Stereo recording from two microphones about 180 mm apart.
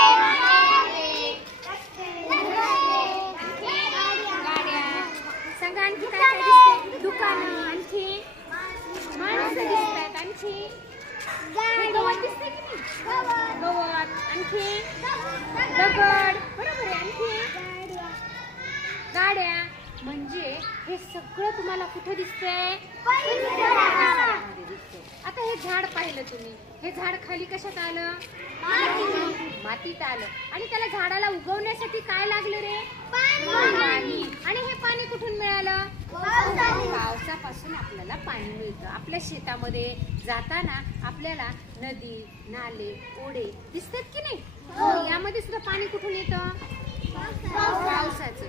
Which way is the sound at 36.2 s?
5° right (ahead or behind).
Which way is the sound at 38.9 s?
15° right (ahead or behind).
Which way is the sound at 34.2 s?
15° right (ahead or behind).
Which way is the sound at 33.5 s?
5° left (ahead or behind).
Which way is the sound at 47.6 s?
10° left (ahead or behind).